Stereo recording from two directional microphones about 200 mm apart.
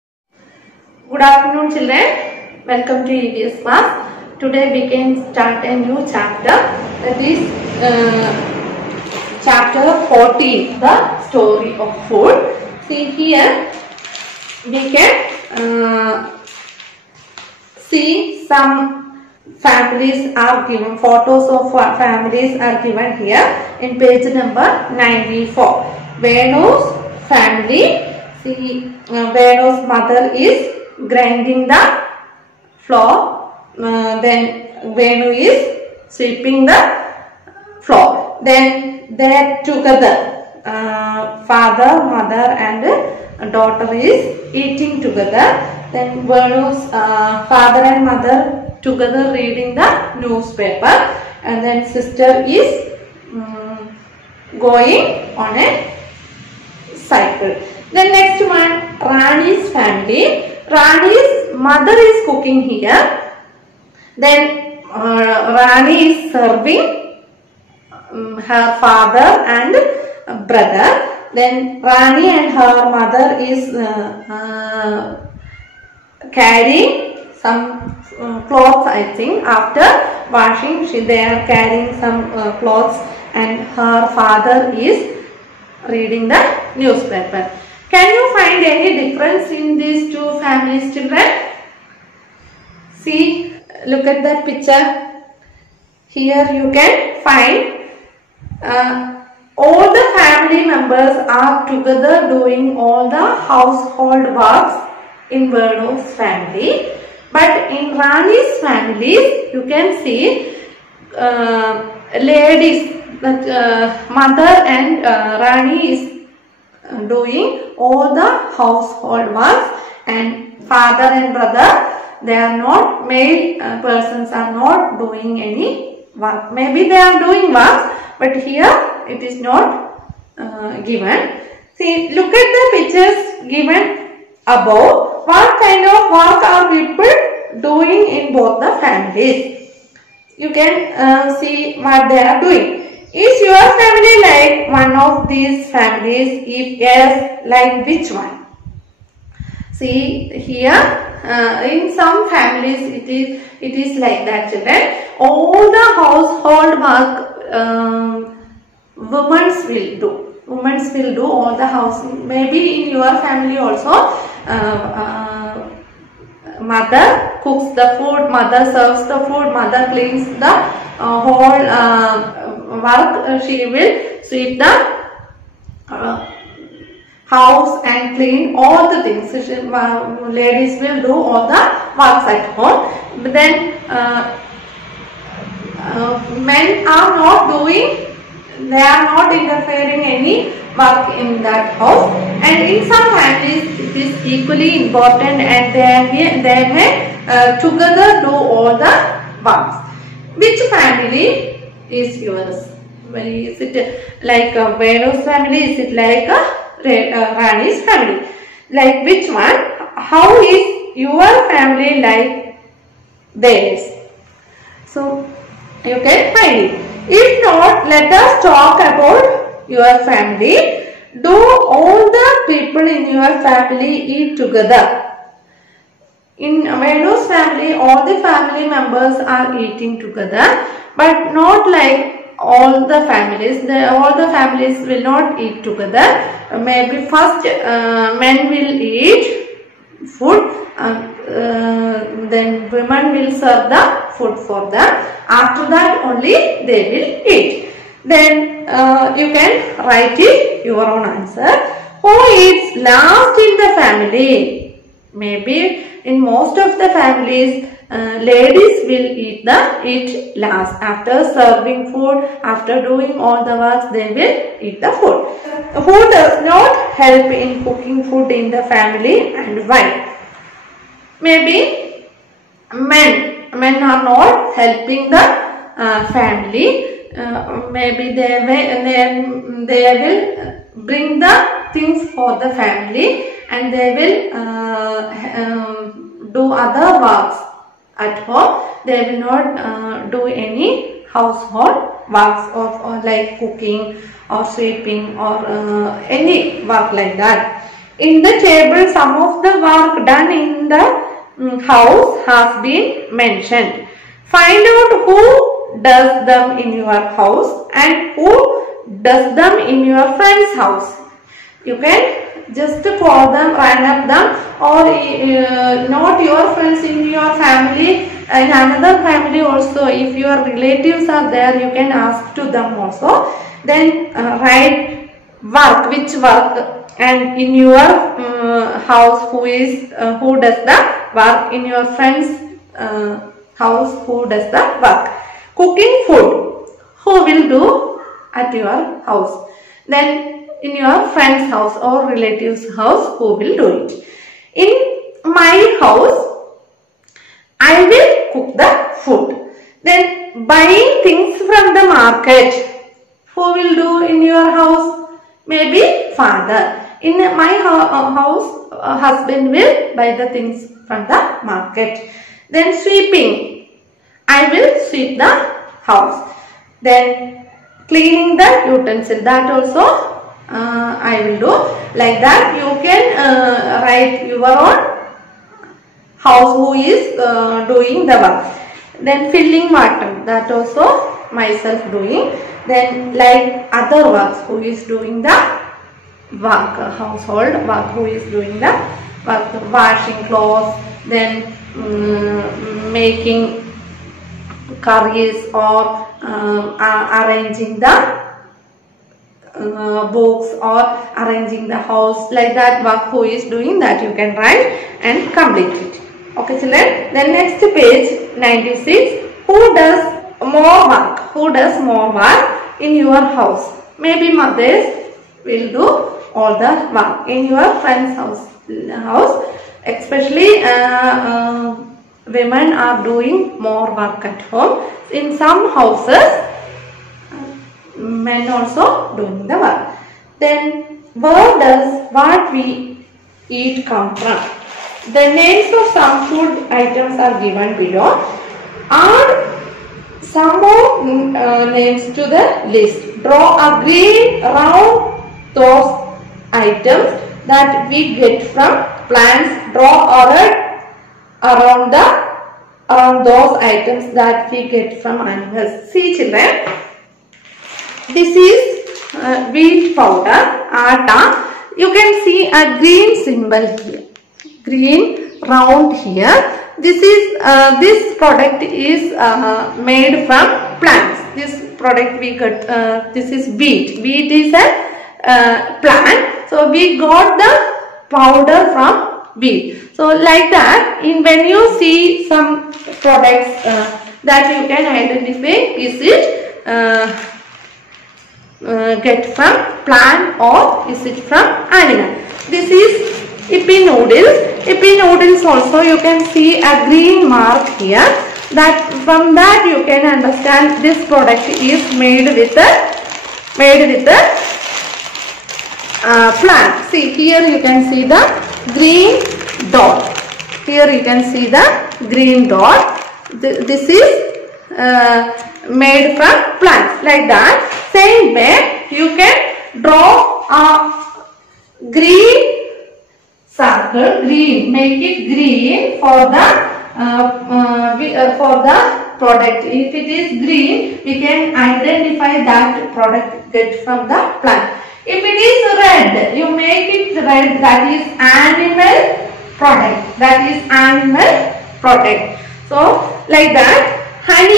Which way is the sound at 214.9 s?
15° right (ahead or behind).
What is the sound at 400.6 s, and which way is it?
A woman's voice, 15° right (ahead or behind).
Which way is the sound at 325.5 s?
Centre (ahead or behind).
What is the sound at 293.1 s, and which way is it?
A woman's voice, 15° right (ahead or behind).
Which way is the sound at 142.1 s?
15° right (ahead or behind).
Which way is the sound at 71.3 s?
20° right (ahead or behind).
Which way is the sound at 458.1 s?
30° right (ahead or behind).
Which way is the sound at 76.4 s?
10° right (ahead or behind).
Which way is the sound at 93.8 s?
15° right (ahead or behind).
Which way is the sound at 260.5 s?
10° right (ahead or behind).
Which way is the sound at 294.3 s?
10° right (ahead or behind).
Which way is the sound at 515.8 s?
Centre (ahead or behind).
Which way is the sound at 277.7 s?
10° right (ahead or behind).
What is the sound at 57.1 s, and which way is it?
A woman's voice, 15° right (ahead or behind).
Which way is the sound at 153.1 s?
10° right (ahead or behind).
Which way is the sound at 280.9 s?
15° right (ahead or behind).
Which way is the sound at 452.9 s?
20° right (ahead or behind).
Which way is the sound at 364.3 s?
5° right (ahead or behind).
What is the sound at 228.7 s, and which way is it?
A woman's voice, 10° right (ahead or behind).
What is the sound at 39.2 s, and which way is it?
A woman's voice, 15° right (ahead or behind).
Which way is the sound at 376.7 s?
15° right (ahead or behind).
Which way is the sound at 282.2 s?
10° right (ahead or behind).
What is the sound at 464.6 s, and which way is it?
A woman's voice, 15° left (ahead or behind).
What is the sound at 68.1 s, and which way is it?
A woman's voice, 10° right (ahead or behind).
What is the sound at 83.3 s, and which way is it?
A woman's voice, 15° right (ahead or behind).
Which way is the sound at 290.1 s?
10° right (ahead or behind).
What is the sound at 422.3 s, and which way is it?
A woman's voice, 10° right (ahead or behind).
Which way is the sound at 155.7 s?
10° right (ahead or behind).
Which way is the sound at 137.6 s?
15° right (ahead or behind).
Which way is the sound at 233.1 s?
5° right (ahead or behind).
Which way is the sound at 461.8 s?
10° left (ahead or behind).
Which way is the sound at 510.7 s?
15° left (ahead or behind).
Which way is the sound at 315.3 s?
15° right (ahead or behind).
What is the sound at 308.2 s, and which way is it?
Dog, 15° right (ahead or behind).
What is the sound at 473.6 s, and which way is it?
A woman's voice, 10° left (ahead or behind).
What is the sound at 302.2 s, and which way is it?
A woman's voice, 5° right (ahead or behind).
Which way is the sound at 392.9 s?
10° right (ahead or behind).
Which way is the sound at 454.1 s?
20° right (ahead or behind).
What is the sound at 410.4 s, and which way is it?
A woman's voice, 10° right (ahead or behind).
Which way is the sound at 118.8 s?
15° right (ahead or behind).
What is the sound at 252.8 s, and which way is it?
A woman's voice, 15° right (ahead or behind).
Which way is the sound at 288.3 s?
10° right (ahead or behind).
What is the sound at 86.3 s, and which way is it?
A woman's voice, 10° right (ahead or behind).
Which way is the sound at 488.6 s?
Centre (ahead or behind).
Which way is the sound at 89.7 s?
10° right (ahead or behind).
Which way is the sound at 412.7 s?
10° right (ahead or behind).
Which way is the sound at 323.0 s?
15° right (ahead or behind).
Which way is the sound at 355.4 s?
10° right (ahead or behind).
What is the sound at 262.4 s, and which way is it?
Speech, 10° right (ahead or behind).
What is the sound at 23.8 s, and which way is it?
A woman's voice, 15° right (ahead or behind).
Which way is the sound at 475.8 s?
5° left (ahead or behind).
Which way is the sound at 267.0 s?
15° right (ahead or behind).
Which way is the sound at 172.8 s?
15° right (ahead or behind).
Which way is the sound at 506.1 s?
10° left (ahead or behind).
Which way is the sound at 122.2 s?
10° right (ahead or behind).